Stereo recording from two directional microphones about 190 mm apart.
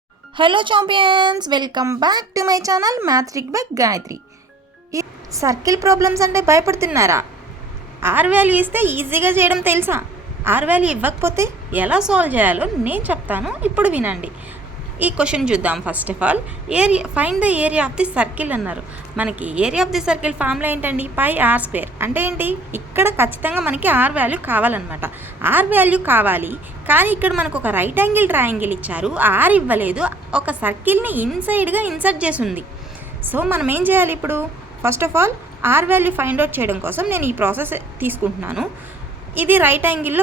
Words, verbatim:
Hello champions, welcome back to my channel math trick by Gayatri. Circle problems అంటే భయపడుతున్నారా? Are value ఇస్తే ఈజీగా చేయడం తెలుసా? ఆర్ వాల్యూ ఇవ్వకపోతే ఎలా సాల్వ్ చేయాలో నేను చెప్తాను, ఇప్పుడు వినండి. ఈ క్వశ్చన్ చూద్దాం. First of all area find the area of the circle అన్నారు. మనకి area of the circle formula ఏంటండి? పై ఆర్ స్క్వేర్. అంటే ఏంటి? ఇక్కడ ఖచ్చితంగా మనకి ఆర్ వాల్యూ కావాలన్నమాట. ఆర్ వాల్యూ కావాలి, కానీ ఇక్కడ మనకు ఒక రైట్ యాంగిల్ ట్రయాంగిల్ ఇచ్చారు, ఆర్ ఇవ్వలేదు, ఒక సర్కిల్ని ఇన్సైడ్గా ఇన్సర్ట్ చేసి ఉంది. సో మనం ఏం చేయాలి ఇప్పుడు? First of all are value find out చేయడం కోసం నేను ఈ ప్రాసెస్ తీసుకుంటున్నాను. ఇది రైట్ యాంగిల్లో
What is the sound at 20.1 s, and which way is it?
A woman's voice, 5° right (ahead or behind).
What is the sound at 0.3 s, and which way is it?
A woman's voice, 25° right (ahead or behind).